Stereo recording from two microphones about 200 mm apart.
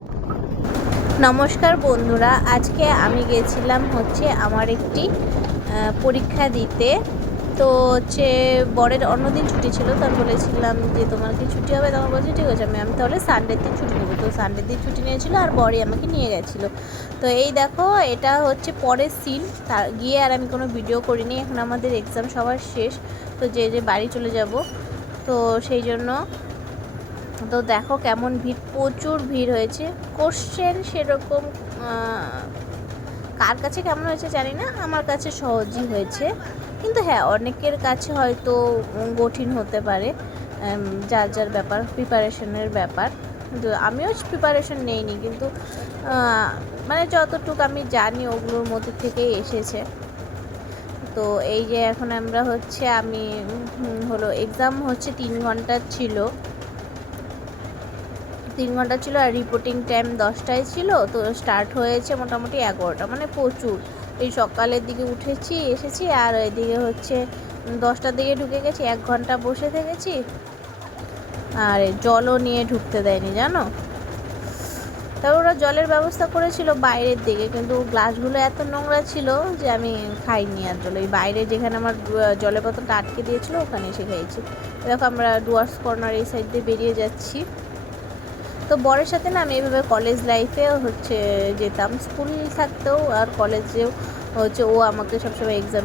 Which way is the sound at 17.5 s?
20° left (ahead or behind).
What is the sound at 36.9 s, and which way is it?
A woman's voice, 15° left (ahead or behind).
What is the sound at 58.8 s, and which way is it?
A woman's voice, 15° left (ahead or behind).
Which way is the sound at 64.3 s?
15° left (ahead or behind).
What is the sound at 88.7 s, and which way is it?
A woman's voice, 15° left (ahead or behind).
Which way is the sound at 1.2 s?
15° left (ahead or behind).